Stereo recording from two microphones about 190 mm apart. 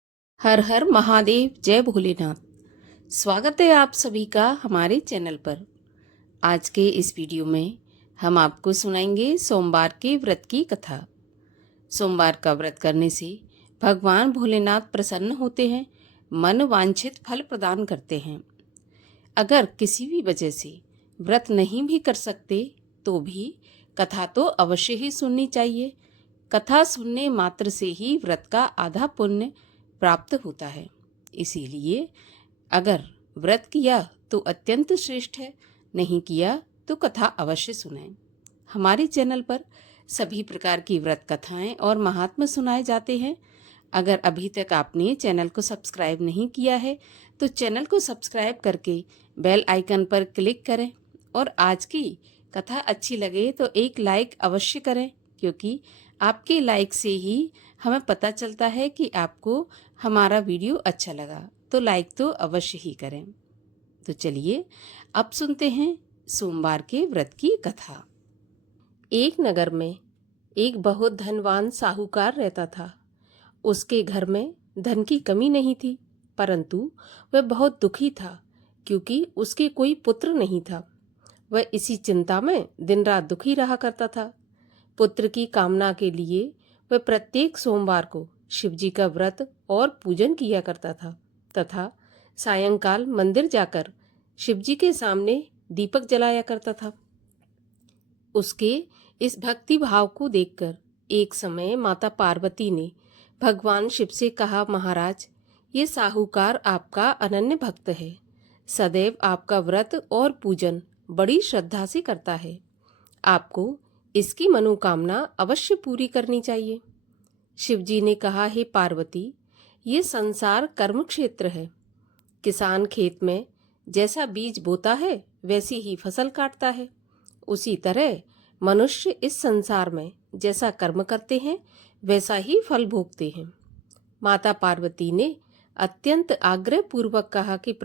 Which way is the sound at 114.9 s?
40° right (ahead or behind).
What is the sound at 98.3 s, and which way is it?
A woman's voice, 40° right (ahead or behind).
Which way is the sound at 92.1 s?
35° right (ahead or behind).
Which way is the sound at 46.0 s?
40° right (ahead or behind).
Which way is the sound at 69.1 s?
40° right (ahead or behind).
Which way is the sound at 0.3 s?
40° right (ahead or behind).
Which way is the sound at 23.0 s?
35° right (ahead or behind).